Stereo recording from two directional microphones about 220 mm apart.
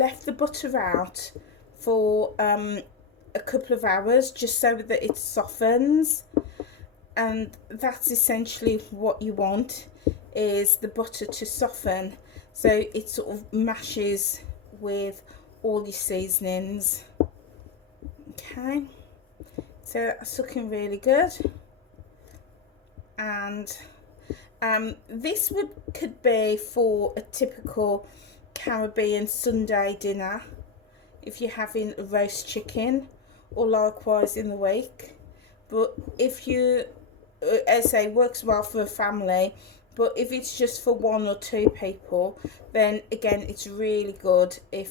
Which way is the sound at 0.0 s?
50° left (ahead or behind).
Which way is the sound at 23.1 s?
50° left (ahead or behind).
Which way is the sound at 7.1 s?
50° left (ahead or behind).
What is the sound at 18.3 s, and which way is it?
Speech, 50° left (ahead or behind).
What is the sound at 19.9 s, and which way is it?
A woman's voice, 50° left (ahead or behind).